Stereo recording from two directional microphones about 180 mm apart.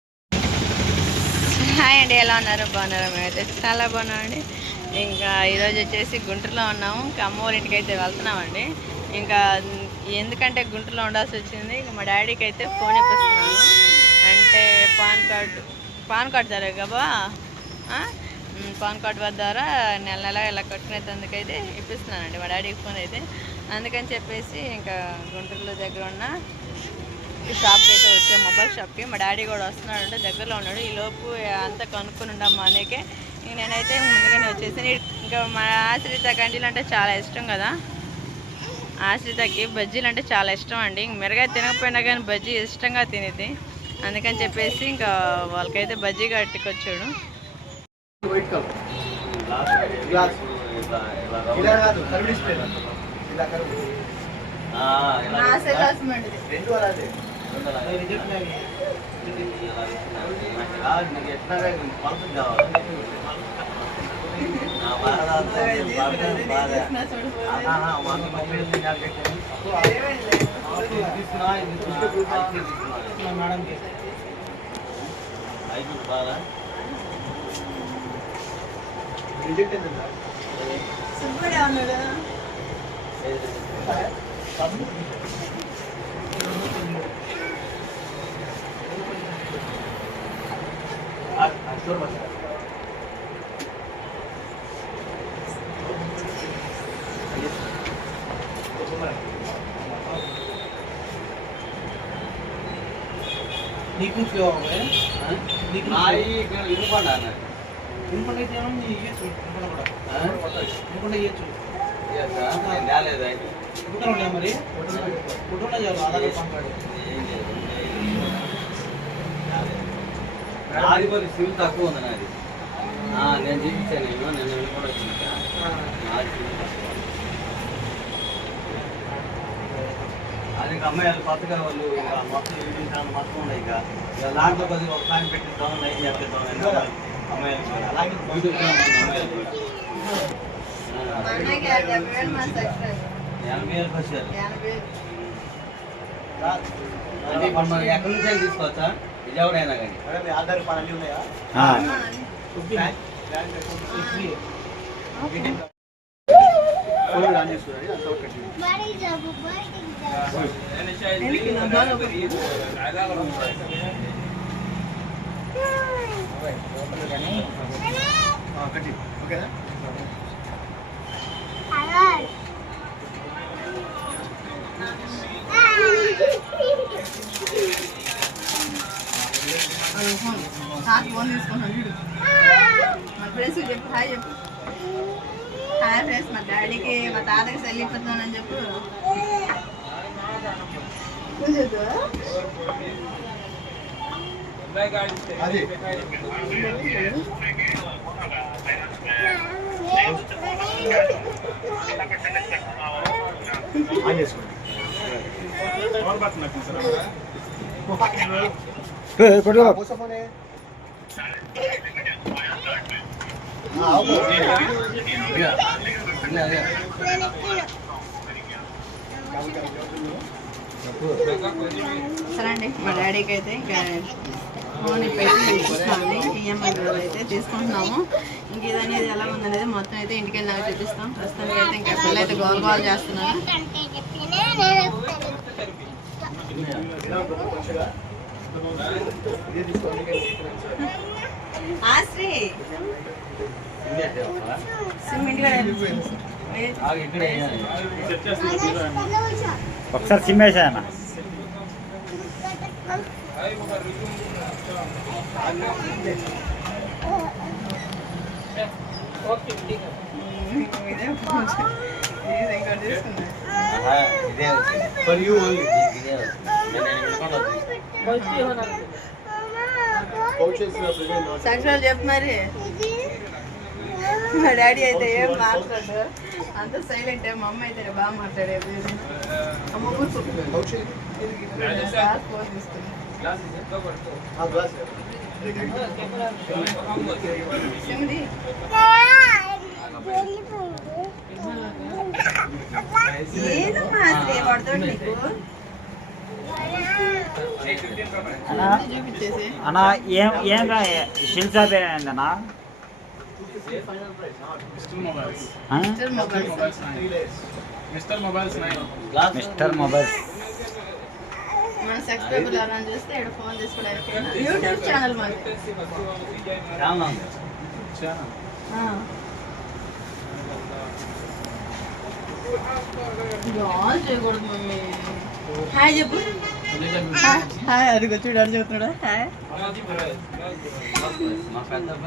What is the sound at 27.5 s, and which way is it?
Speech, 35° left (ahead or behind).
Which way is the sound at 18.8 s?
Centre (ahead or behind).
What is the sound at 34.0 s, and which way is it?
Speech, 20° left (ahead or behind).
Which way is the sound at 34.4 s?
5° right (ahead or behind).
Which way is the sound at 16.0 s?
Centre (ahead or behind).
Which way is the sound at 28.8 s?
5° left (ahead or behind).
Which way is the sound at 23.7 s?
Centre (ahead or behind).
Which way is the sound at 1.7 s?
Centre (ahead or behind).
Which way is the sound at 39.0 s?
Centre (ahead or behind).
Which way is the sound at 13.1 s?
20° left (ahead or behind).